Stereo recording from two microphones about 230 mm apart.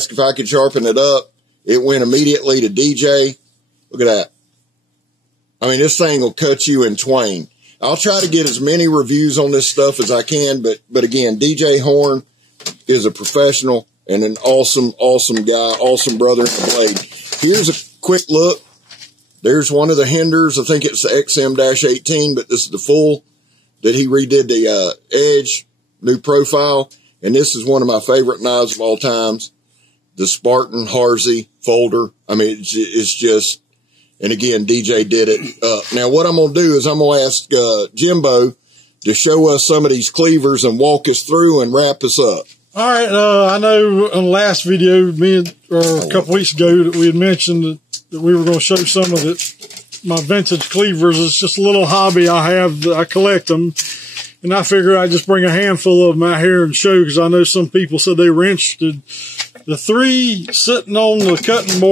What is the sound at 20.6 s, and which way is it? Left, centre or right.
Speech, right.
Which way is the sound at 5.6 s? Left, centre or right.
Right.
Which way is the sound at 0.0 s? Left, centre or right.
Right.